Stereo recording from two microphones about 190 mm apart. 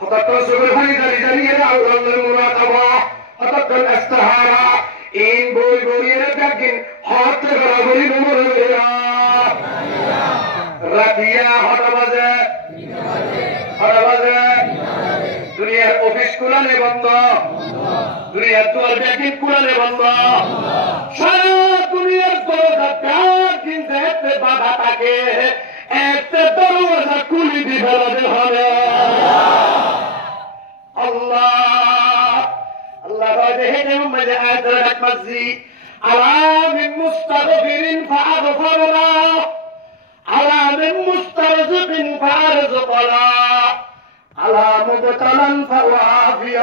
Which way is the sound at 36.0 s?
55° right (ahead or behind).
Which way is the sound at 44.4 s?
55° right (ahead or behind).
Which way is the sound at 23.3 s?
55° right (ahead or behind).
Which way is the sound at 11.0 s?
55° right (ahead or behind).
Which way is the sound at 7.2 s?
55° right (ahead or behind).